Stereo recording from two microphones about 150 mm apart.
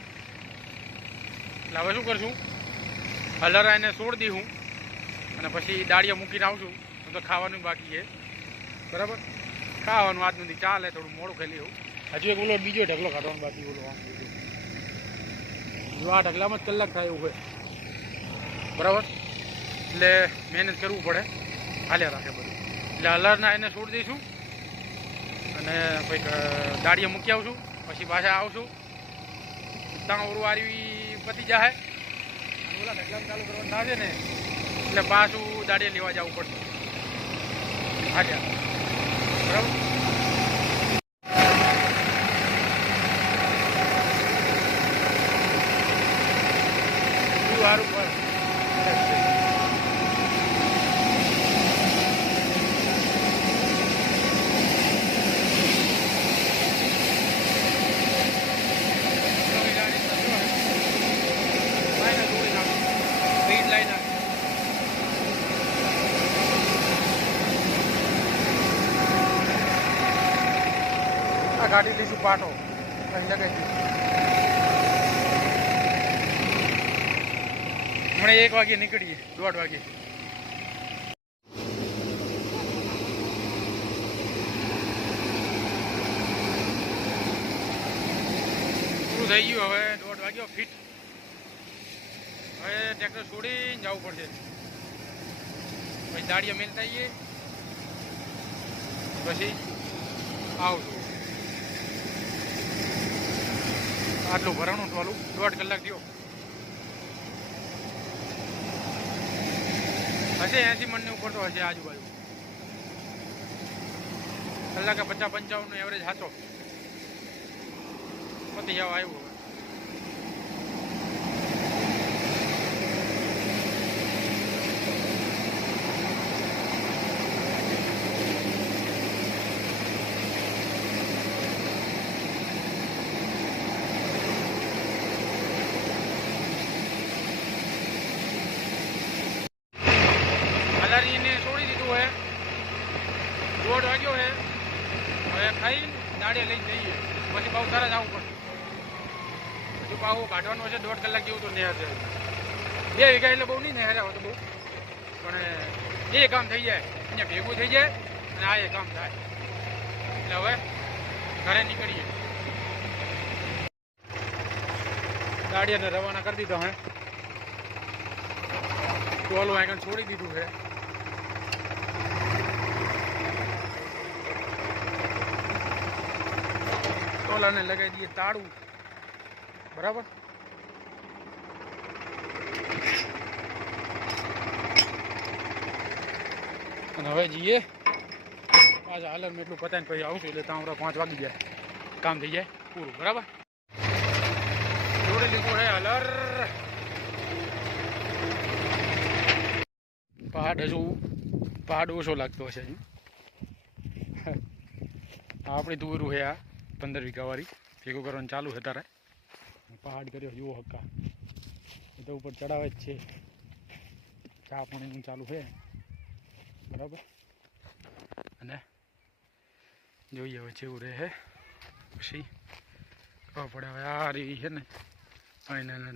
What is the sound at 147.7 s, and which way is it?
Speech, 10° right (ahead or behind).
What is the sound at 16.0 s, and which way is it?
Speech, 35° right (ahead or behind).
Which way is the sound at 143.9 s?
10° right (ahead or behind).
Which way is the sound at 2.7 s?
30° left (ahead or behind).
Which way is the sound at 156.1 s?
10° right (ahead or behind).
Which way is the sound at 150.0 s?
15° right (ahead or behind).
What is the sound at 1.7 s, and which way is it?
Speech, 10° right (ahead or behind).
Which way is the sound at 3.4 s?
10° right (ahead or behind).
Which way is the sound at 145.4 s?
10° right (ahead or behind).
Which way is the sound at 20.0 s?
15° right (ahead or behind).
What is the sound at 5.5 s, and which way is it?
Speech, 10° right (ahead or behind).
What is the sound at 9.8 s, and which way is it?
Speech, 5° right (ahead or behind).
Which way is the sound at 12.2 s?
50° right (ahead or behind).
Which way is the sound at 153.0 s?
10° right (ahead or behind).